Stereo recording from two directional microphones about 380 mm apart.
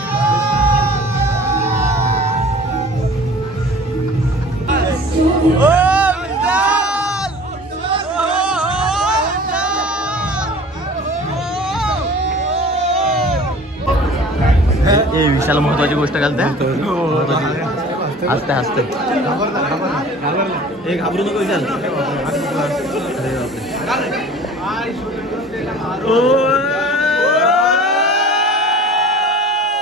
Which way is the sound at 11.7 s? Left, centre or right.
Centre.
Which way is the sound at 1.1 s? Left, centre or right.
Centre.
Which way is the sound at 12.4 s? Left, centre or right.
Centre.